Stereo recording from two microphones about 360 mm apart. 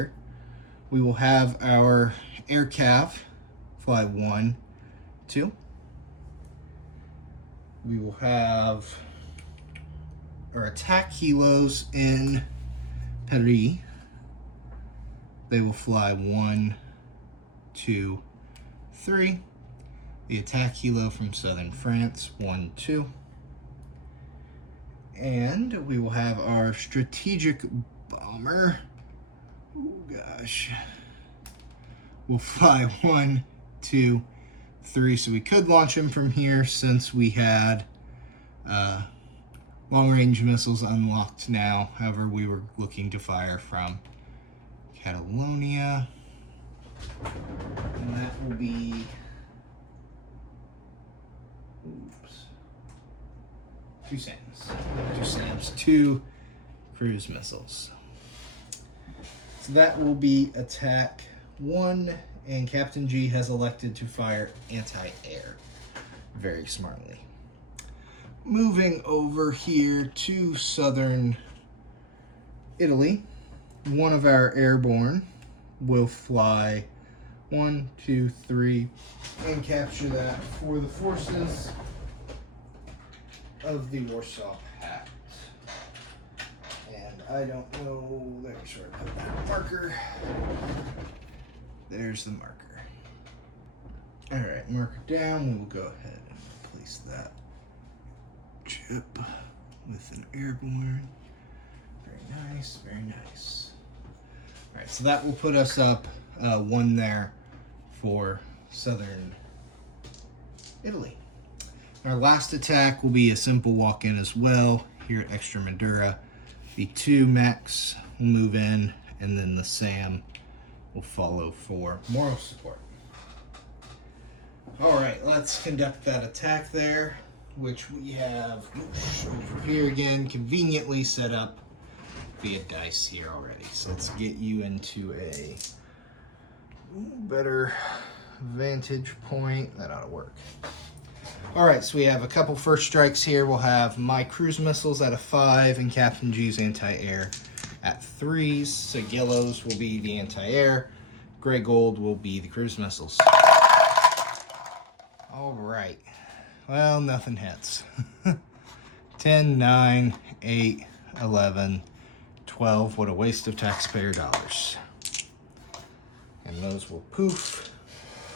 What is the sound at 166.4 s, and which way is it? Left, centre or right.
Speech, centre.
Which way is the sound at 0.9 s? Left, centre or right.
Right.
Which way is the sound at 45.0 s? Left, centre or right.
Centre.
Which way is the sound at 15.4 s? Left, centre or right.
Right.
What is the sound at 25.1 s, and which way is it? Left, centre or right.
Speech, centre.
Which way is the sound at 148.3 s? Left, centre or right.
Centre.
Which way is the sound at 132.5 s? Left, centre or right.
Centre.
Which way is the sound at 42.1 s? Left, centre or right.
Right.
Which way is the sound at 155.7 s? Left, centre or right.
Left.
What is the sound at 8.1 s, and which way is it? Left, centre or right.
Speech, centre.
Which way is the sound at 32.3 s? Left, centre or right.
Right.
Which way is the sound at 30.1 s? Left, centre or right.
Right.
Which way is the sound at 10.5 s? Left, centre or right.
Centre.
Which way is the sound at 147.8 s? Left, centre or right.
Centre.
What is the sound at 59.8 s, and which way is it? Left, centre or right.
Speech, centre.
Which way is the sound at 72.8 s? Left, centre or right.
Right.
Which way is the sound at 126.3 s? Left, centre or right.
Centre.